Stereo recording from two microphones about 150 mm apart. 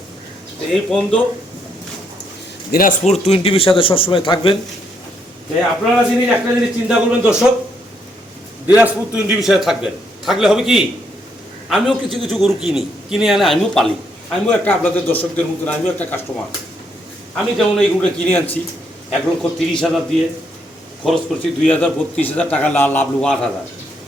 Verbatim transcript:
তো এই পর্যন্ত দিনাজপুর টুইন টিভির সাথে সবসময় থাকবেন। আপনারা জিনিস একটা জিনিস চিন্তা করবেন দর্শক, দিনাজপুর টুইন টিভির সাথে থাকবেন, থাকলে হবে কি আমিও কিছু কিছু গরু কিনি, কিনে আনে আমিও পালি, আমিও একটা আপনাদের দর্শকদের মতন আমিও একটা কাস্টমার। আমি যেমন এই গরুটা কিনে আনছি এক লক্ষ তিরিশ হাজার দিয়ে খরচ করছি, দুই হাজার বত্রিশ হাজার টাকা লাভ লাভ আট হাজার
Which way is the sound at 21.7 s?
10° left (ahead or behind).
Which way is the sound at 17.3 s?
5° left (ahead or behind).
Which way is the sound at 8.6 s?
10° right (ahead or behind).